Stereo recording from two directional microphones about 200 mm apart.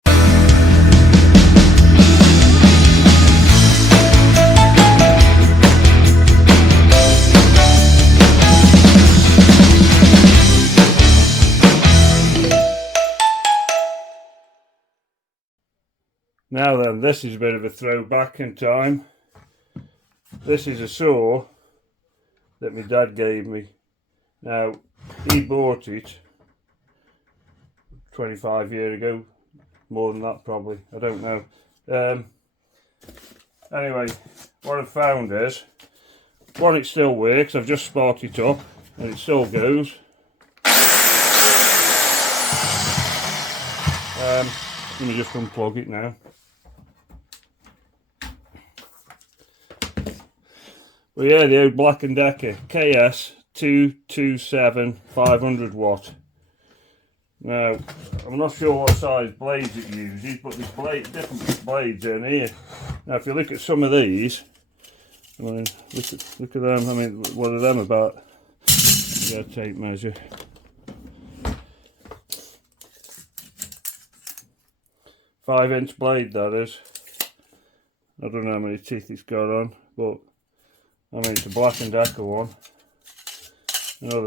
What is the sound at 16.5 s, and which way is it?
Speech, 15° right (ahead or behind).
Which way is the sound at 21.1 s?
25° right (ahead or behind).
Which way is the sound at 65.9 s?
15° right (ahead or behind).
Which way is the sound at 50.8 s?
20° right (ahead or behind).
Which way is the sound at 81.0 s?
35° right (ahead or behind).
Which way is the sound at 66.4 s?
35° right (ahead or behind).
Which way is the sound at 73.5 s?
Centre (ahead or behind).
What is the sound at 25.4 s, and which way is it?
Speech, 25° right (ahead or behind).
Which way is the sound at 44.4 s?
Centre (ahead or behind).